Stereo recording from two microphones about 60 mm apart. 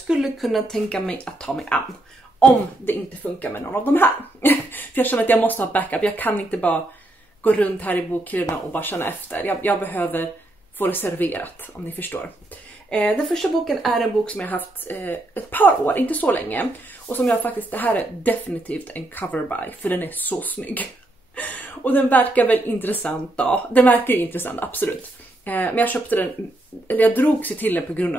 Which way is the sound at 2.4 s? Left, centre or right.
Left.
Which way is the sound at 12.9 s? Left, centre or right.
Centre.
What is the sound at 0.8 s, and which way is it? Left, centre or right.
Speech, centre.